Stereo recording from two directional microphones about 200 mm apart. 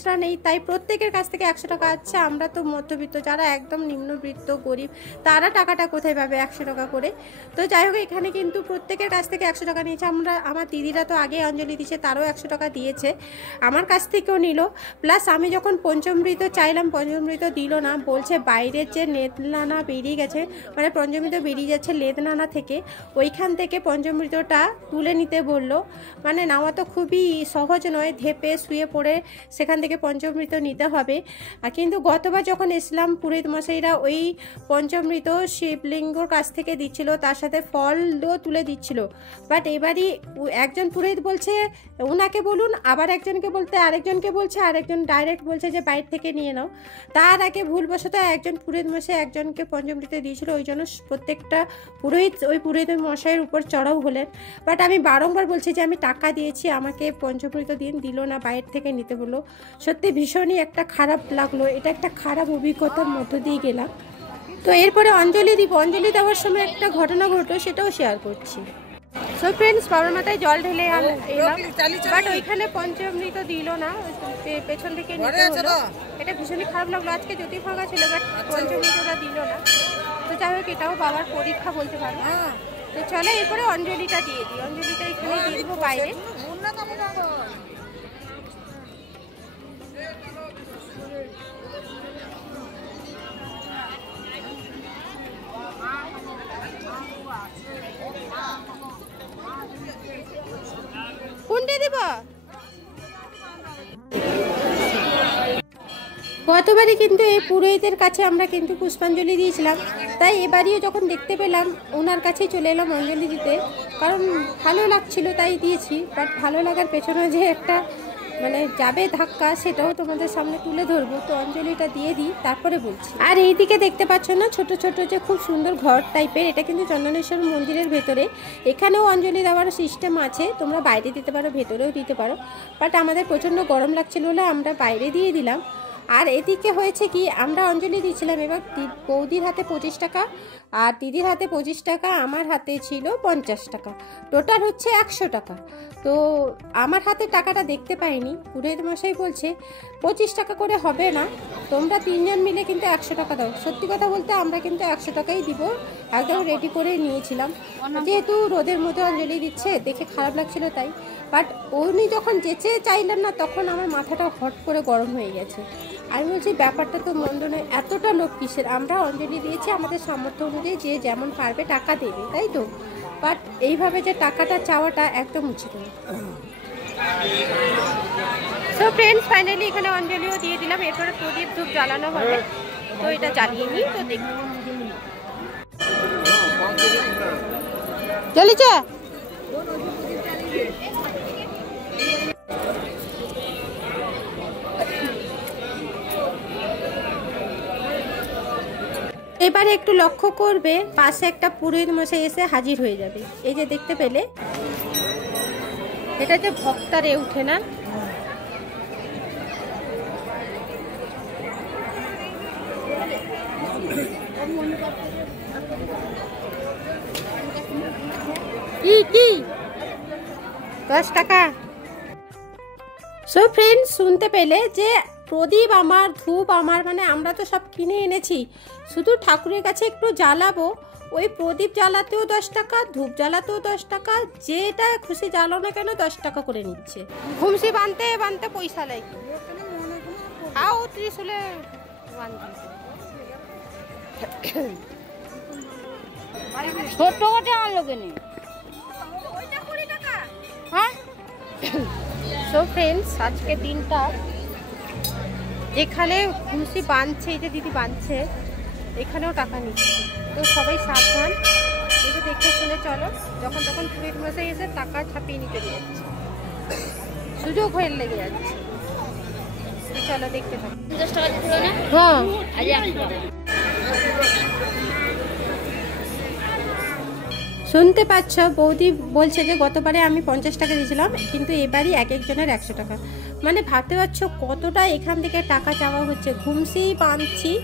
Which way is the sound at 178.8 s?
5° right (ahead or behind).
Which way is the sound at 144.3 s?
25° left (ahead or behind).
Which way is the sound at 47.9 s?
35° left (ahead or behind).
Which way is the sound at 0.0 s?
40° left (ahead or behind).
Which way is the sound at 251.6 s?
5° left (ahead or behind).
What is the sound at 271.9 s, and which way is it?
Speech, 20° left (ahead or behind).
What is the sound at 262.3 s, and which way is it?
A woman's voice, 5° left (ahead or behind).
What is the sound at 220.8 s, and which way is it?
Speech, 15° right (ahead or behind).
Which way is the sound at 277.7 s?
35° left (ahead or behind).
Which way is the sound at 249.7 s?
15° right (ahead or behind).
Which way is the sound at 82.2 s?
60° right (ahead or behind).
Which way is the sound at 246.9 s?
10° left (ahead or behind).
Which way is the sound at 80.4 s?
Centre (ahead or behind).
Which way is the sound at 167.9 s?
20° left (ahead or behind).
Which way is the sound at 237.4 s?
5° left (ahead or behind).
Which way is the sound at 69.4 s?
Centre (ahead or behind).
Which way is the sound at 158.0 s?
20° left (ahead or behind).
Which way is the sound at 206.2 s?
15° right (ahead or behind).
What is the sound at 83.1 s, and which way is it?
A woman's voice, centre (ahead or behind).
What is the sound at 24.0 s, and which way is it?
A woman's voice, 35° left (ahead or behind).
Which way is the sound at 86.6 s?
20° right (ahead or behind).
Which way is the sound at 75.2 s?
55° right (ahead or behind).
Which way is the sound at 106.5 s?
35° left (ahead or behind).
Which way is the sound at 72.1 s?
Centre (ahead or behind).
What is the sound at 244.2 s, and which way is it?
Speech, 5° right (ahead or behind).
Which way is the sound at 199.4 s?
35° left (ahead or behind).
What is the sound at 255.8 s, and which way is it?
A woman's voice, centre (ahead or behind).